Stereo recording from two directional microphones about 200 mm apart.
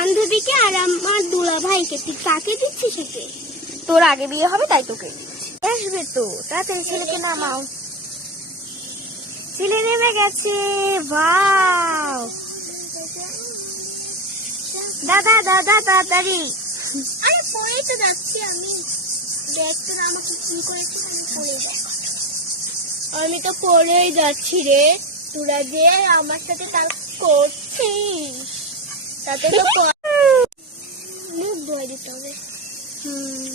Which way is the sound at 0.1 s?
5° left (ahead or behind).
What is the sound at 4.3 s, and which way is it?
Speech, 15° right (ahead or behind).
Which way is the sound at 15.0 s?
15° right (ahead or behind).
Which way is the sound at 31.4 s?
35° right (ahead or behind).